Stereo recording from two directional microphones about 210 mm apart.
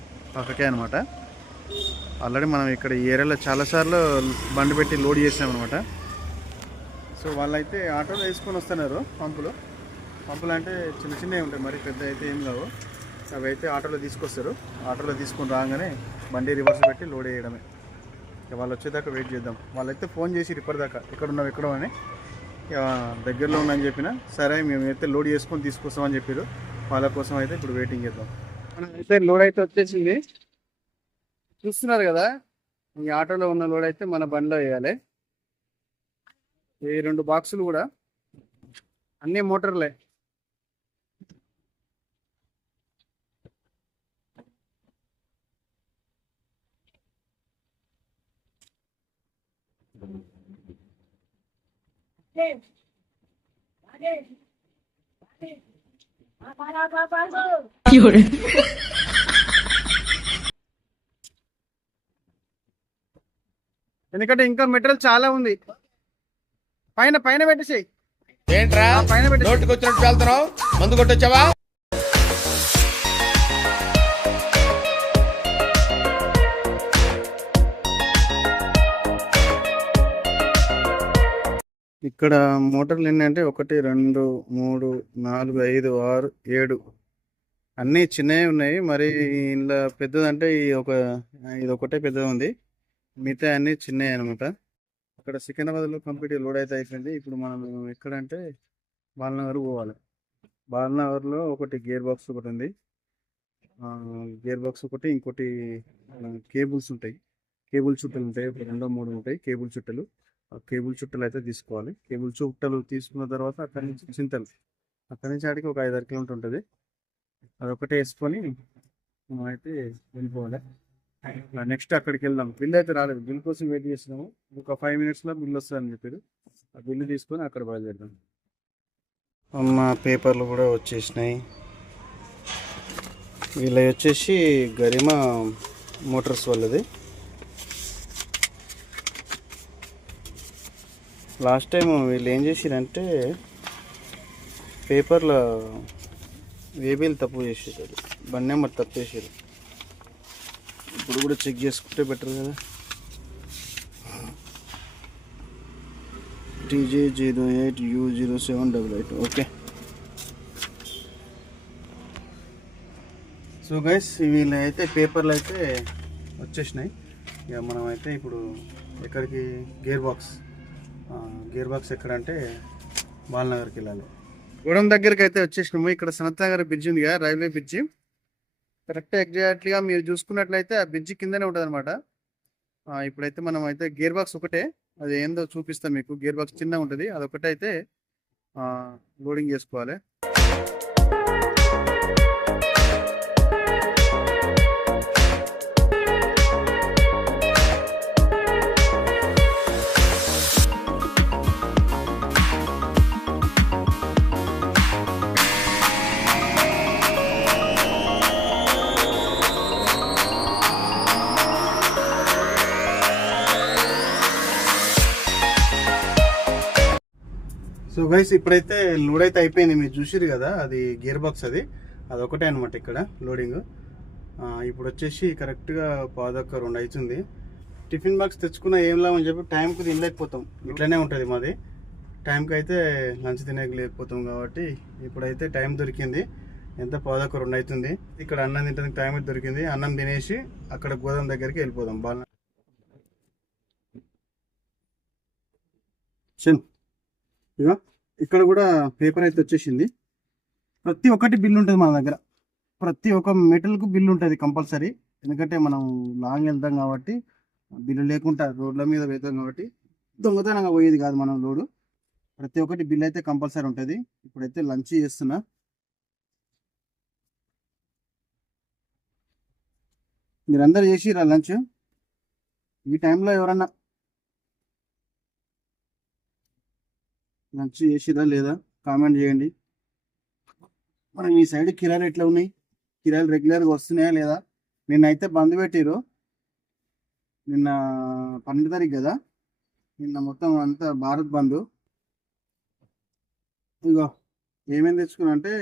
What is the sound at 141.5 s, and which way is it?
Speech, 5° left (ahead or behind).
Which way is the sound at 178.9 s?
Centre (ahead or behind).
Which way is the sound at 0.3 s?
Centre (ahead or behind).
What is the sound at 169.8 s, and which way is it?
Speech, 15° left (ahead or behind).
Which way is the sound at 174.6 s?
5° left (ahead or behind).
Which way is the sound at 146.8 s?
Centre (ahead or behind).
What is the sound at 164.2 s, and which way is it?
Speech, 20° left (ahead or behind).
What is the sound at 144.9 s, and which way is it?
Speech, 10° left (ahead or behind).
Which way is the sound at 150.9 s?
5° left (ahead or behind).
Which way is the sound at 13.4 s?
10° left (ahead or behind).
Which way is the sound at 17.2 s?
10° left (ahead or behind).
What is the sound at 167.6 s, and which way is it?
Speech, 10° left (ahead or behind).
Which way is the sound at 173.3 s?
15° left (ahead or behind).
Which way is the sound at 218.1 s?
20° left (ahead or behind).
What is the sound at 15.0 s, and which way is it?
Speech, 10° left (ahead or behind).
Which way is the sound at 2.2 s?
Centre (ahead or behind).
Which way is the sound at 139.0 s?
45° left (ahead or behind).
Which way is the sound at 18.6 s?
10° left (ahead or behind).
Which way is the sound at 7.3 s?
15° left (ahead or behind).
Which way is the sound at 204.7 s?
Centre (ahead or behind).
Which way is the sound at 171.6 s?
15° left (ahead or behind).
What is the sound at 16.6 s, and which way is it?
Speech, 5° right (ahead or behind).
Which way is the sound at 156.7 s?
5° left (ahead or behind).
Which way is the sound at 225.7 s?
15° left (ahead or behind).